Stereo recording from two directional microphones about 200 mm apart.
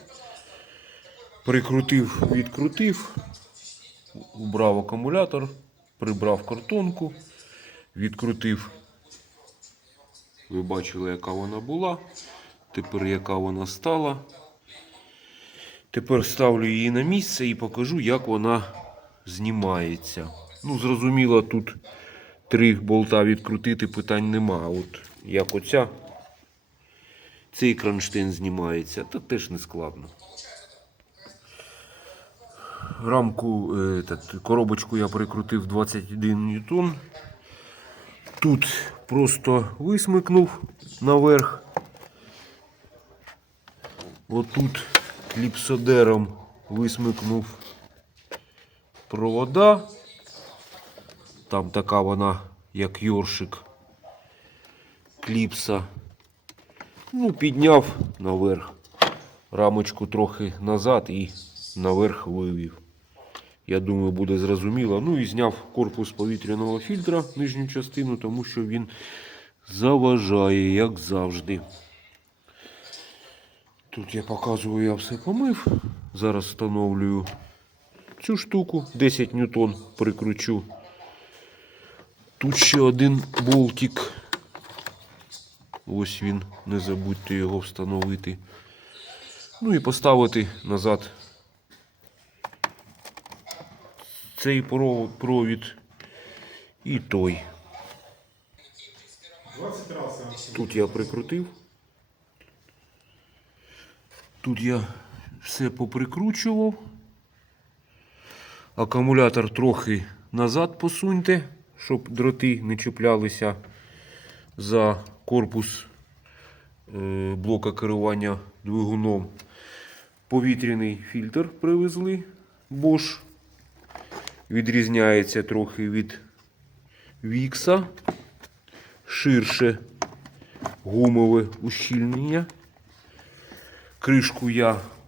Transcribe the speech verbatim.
Прикрутив, відкрутив, убрав акумулятор, прибрав картонку, відкрутив. Ви бачили, яка вона була, тепер яка вона стала. Тепер ставлю її на місце і покажу, як вона знімається. Ну, зрозуміло, тут три болта відкрутити питань нема. От як оця, цей кронштейн знімається, та теж не складно. Рамку, этот, коробочку я прикрутив двадцять один ньютон. Тут просто висмикнув наверх. Отут кліпсодером висмикнув провода. Там така вона, як йоршик, кліпса. Ну, підняв наверх. Рамочку трохи назад і наверх вивів. Я думаю, буде зрозуміло. Ну і зняв корпус повітряного фільтра, нижню частину, тому що він заважає, як завжди. Тут я показую, я все помив. Зараз встановлюю цю штуку, десять ньютон прикручу. Тут ще один болтик. Ось він, не забудьте його встановити. Ну і поставити назад цей провід і той. Тут я прикрутив. Тут я все поприкручував. Акумулятор трохи назад посуньте, щоб дроти не чіплялися за корпус блока керування двигуном. Повітряний фільтр привезли, Bosch. Відрізняється трохи від Вікса. Ширше гумове ущільнення. Кришку я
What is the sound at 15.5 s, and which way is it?
A man's voice, 5° right (ahead or behind).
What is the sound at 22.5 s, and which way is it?
Speech, 5° right (ahead or behind).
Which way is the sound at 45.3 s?
Centre (ahead or behind).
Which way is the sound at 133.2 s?
15° left (ahead or behind).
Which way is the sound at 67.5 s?
10° right (ahead or behind).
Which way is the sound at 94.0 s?
5° left (ahead or behind).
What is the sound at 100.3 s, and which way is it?
Speech, 5° right (ahead or behind).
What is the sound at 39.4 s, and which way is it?
Speech, 15° right (ahead or behind).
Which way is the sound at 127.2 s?
Centre (ahead or behind).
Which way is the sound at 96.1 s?
15° left (ahead or behind).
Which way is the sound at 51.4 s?
10° right (ahead or behind).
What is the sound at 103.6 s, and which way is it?
Filing, centre (ahead or behind).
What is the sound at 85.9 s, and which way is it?
Speech, centre (ahead or behind).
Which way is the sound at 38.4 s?
25° right (ahead or behind).